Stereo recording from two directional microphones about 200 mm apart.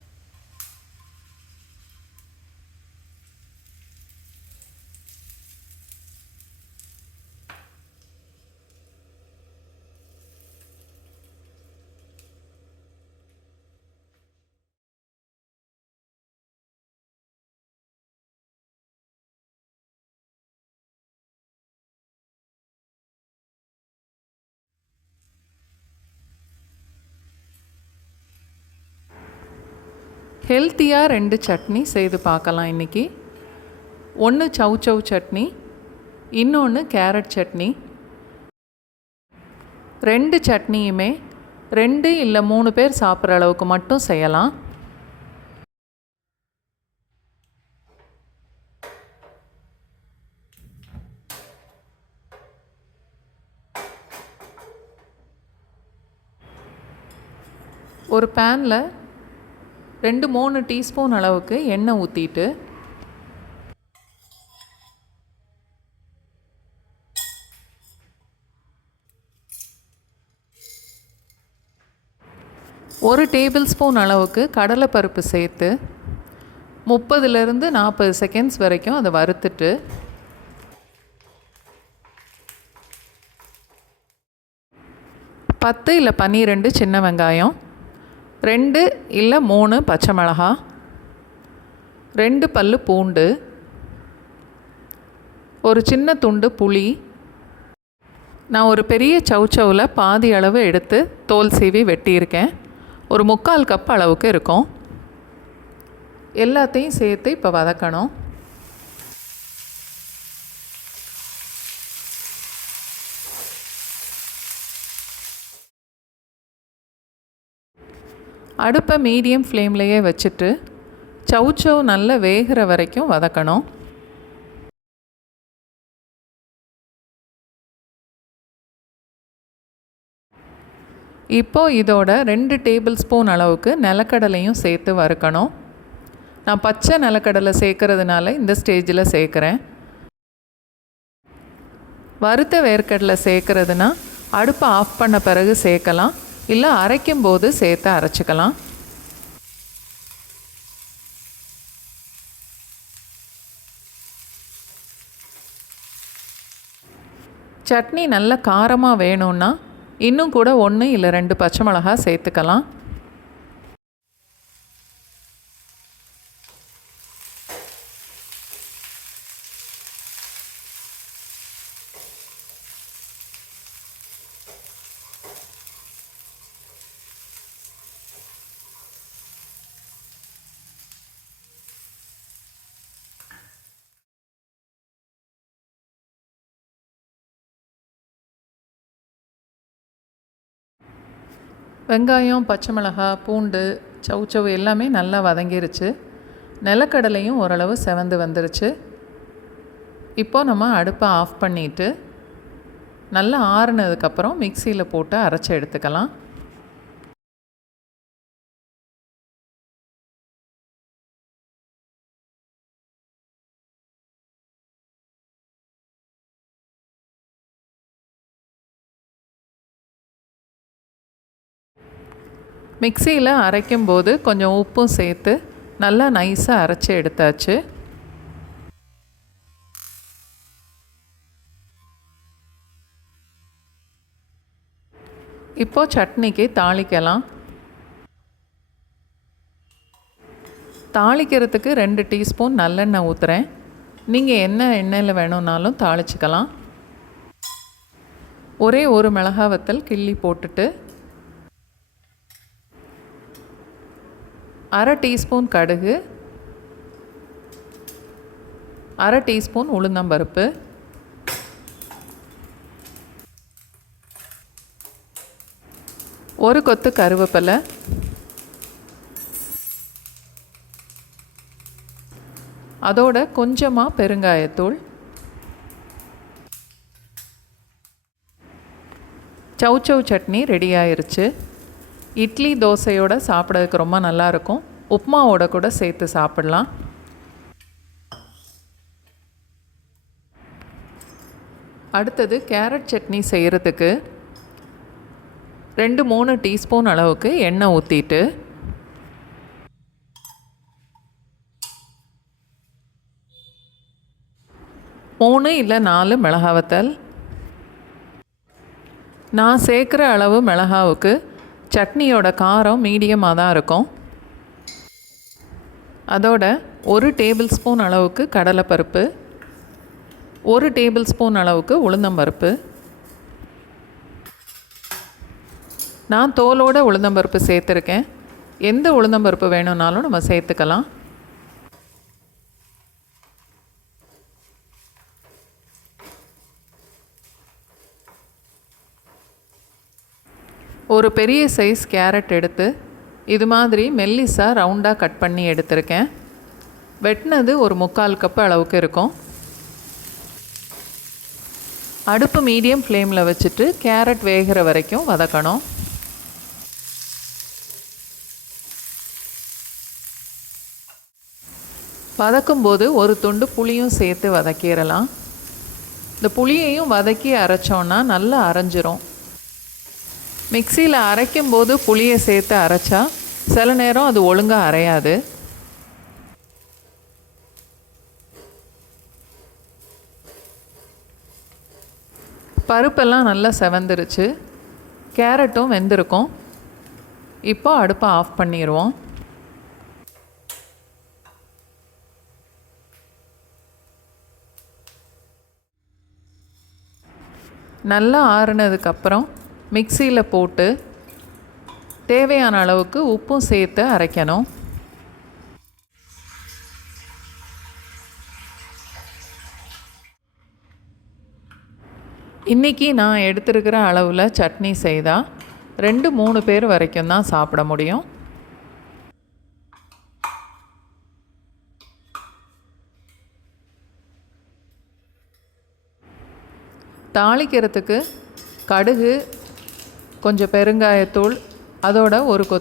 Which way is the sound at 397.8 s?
45° left (ahead or behind).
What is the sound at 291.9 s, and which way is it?
A woman's voice, 40° left (ahead or behind).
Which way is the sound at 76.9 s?
40° left (ahead or behind).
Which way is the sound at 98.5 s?
50° left (ahead or behind).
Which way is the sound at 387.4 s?
40° left (ahead or behind).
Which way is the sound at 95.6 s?
40° left (ahead or behind).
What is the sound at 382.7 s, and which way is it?
Speech, 45° left (ahead or behind).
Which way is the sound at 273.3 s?
40° left (ahead or behind).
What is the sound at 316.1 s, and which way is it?
A woman's voice, 45° left (ahead or behind).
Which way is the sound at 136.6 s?
40° left (ahead or behind).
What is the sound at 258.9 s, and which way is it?
A woman's voice, 45° left (ahead or behind).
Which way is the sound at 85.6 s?
50° left (ahead or behind).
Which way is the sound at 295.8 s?
45° left (ahead or behind).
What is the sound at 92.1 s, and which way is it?
A woman's voice, 40° left (ahead or behind).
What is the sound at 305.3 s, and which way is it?
A woman's voice, 45° left (ahead or behind).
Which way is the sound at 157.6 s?
45° left (ahead or behind).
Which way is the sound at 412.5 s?
45° left (ahead or behind).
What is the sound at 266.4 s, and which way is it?
A woman's voice, 45° left (ahead or behind).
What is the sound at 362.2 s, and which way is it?
Speech, 40° left (ahead or behind).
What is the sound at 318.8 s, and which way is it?
A woman's voice, 40° left (ahead or behind).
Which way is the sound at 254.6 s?
45° left (ahead or behind).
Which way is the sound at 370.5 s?
45° left (ahead or behind).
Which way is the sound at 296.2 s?
40° left (ahead or behind).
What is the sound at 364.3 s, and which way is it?
Speech, 40° left (ahead or behind).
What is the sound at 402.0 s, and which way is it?
A woman's voice, 40° left (ahead or behind).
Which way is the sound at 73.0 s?
45° left (ahead or behind).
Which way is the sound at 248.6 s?
50° left (ahead or behind).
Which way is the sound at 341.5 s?
40° left (ahead or behind).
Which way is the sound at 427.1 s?
45° left (ahead or behind).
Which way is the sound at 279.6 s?
45° left (ahead or behind).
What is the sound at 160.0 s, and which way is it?
Speech, 40° left (ahead or behind).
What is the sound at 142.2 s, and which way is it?
Speech, 50° left (ahead or behind).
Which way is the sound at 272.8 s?
40° left (ahead or behind).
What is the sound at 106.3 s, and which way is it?
A woman's voice, 35° left (ahead or behind).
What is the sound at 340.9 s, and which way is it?
A woman's voice, 45° left (ahead or behind).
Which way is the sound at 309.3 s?
50° left (ahead or behind).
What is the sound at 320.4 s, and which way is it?
A woman's voice, 35° left (ahead or behind).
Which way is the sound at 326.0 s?
45° left (ahead or behind).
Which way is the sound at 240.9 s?
45° left (ahead or behind).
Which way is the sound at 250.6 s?
45° left (ahead or behind).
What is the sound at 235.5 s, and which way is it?
Speech, 40° left (ahead or behind).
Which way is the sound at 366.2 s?
40° left (ahead or behind).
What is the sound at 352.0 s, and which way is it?
Speech, 45° left (ahead or behind).